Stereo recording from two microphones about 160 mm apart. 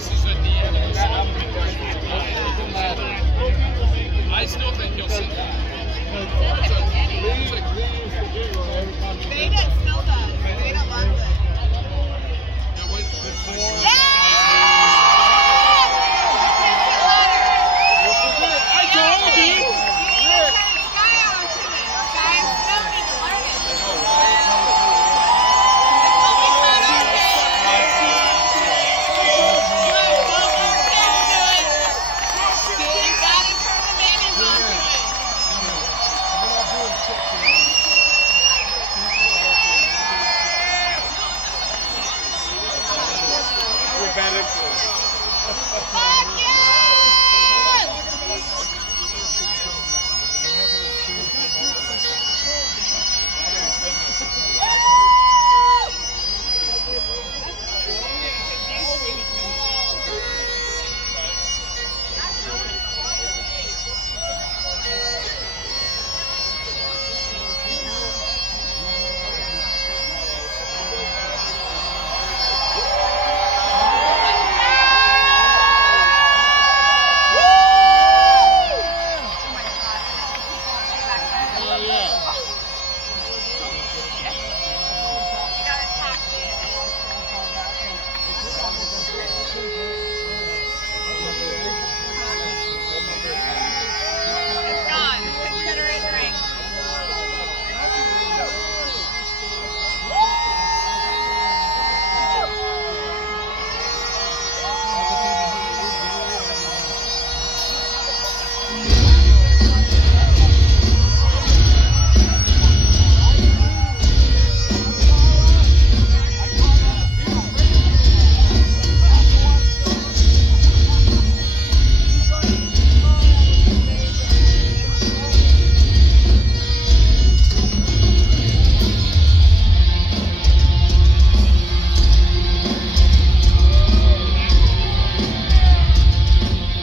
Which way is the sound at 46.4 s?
50° left (ahead or behind).